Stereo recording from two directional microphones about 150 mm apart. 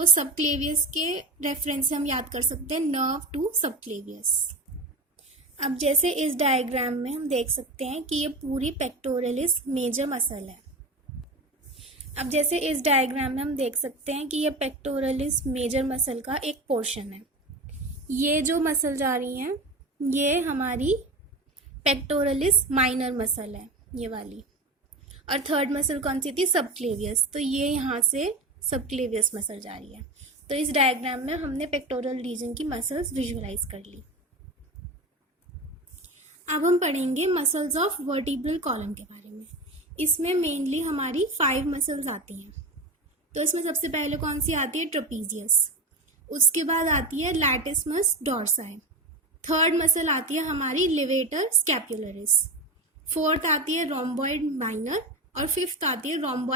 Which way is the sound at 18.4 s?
20° right (ahead or behind).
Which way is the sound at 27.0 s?
55° right (ahead or behind).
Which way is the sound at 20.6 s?
55° right (ahead or behind).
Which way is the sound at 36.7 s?
50° right (ahead or behind).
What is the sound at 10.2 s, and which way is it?
A woman's voice, 35° right (ahead or behind).